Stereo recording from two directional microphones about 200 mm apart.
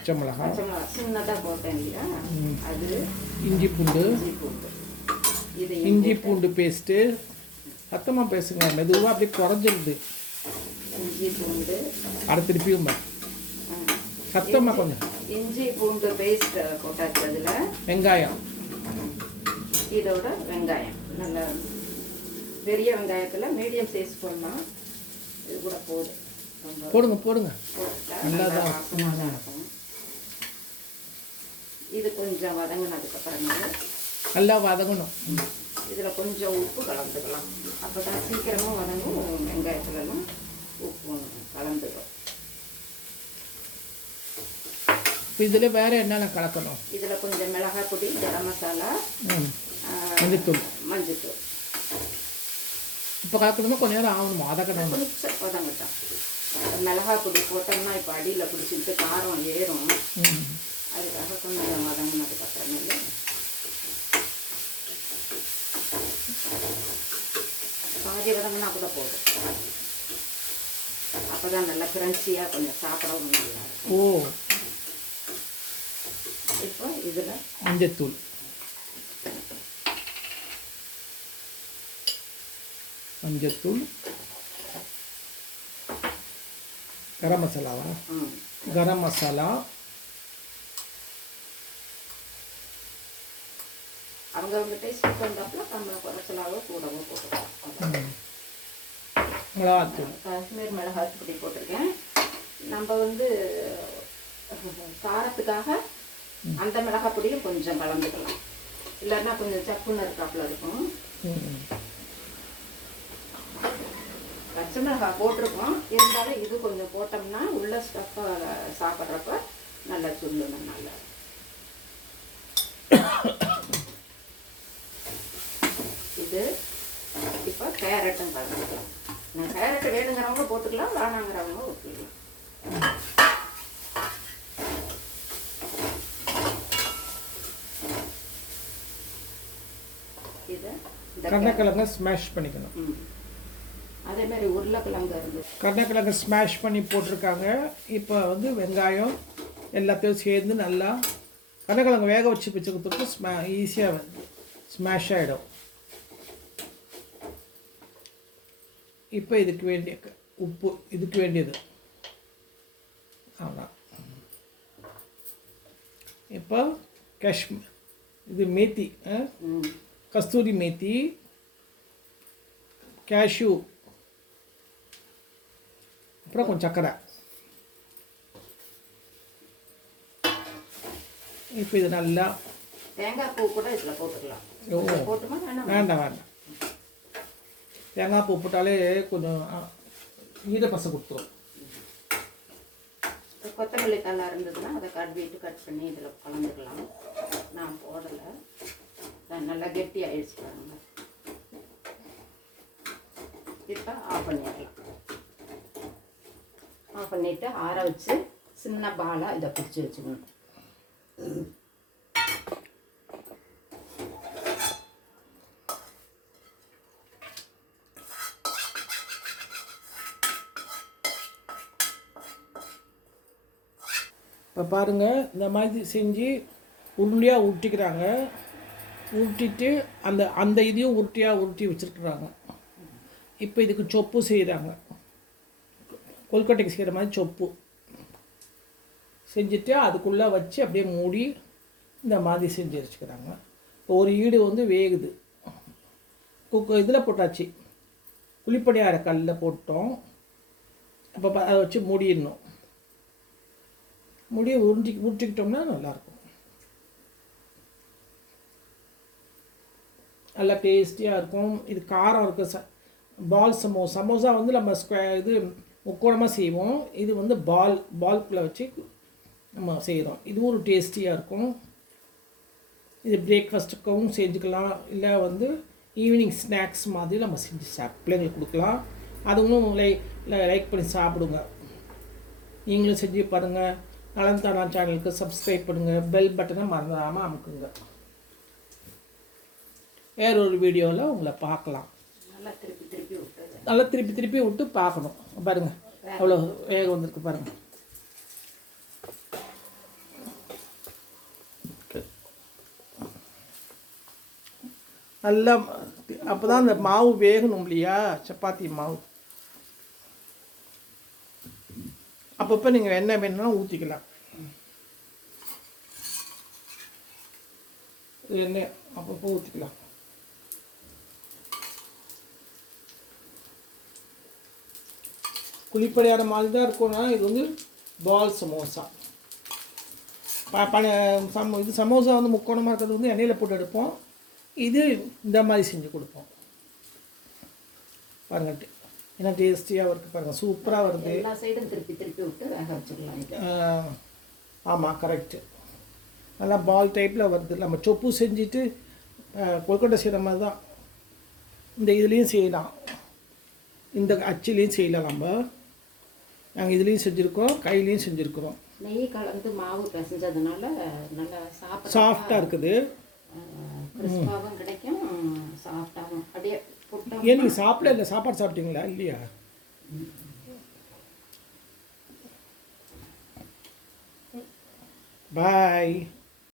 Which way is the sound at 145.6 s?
40° left (ahead or behind).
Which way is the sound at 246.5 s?
50° left (ahead or behind).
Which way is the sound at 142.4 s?
50° left (ahead or behind).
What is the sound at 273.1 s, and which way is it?
A woman's voice, 55° left (ahead or behind).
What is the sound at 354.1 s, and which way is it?
Speech, 45° left (ahead or behind).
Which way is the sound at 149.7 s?
45° left (ahead or behind).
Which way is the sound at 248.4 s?
50° left (ahead or behind).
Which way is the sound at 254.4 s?
50° left (ahead or behind).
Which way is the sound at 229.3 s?
40° left (ahead or behind).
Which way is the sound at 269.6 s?
55° left (ahead or behind).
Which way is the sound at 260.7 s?
45° left (ahead or behind).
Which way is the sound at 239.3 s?
50° left (ahead or behind).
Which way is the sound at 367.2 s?
45° left (ahead or behind).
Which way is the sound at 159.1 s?
50° left (ahead or behind).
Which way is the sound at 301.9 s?
15° left (ahead or behind).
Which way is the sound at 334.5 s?
50° left (ahead or behind).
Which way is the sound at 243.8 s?
50° left (ahead or behind).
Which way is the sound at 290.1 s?
30° left (ahead or behind).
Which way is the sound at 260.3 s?
50° left (ahead or behind).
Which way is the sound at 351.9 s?
50° left (ahead or behind).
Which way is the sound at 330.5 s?
40° left (ahead or behind).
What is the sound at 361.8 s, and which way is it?
Speech, 45° left (ahead or behind).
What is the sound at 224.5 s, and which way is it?
Speech, 15° left (ahead or behind).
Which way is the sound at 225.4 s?
40° left (ahead or behind).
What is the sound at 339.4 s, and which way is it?
Speech, 50° left (ahead or behind).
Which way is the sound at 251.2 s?
50° left (ahead or behind).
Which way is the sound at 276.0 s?
55° left (ahead or behind).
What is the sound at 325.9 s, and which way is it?
Speech, 35° left (ahead or behind).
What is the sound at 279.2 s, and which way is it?
A woman's voice, 55° left (ahead or behind).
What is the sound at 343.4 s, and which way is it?
Speech, 50° left (ahead or behind).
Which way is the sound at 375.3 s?
40° left (ahead or behind).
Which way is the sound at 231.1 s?
50° left (ahead or behind).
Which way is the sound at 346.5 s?
50° left (ahead or behind).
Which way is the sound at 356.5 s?
45° left (ahead or behind).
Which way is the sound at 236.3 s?
45° left (ahead or behind).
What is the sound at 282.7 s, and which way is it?
Speech, 55° left (ahead or behind).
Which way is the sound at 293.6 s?
30° left (ahead or behind).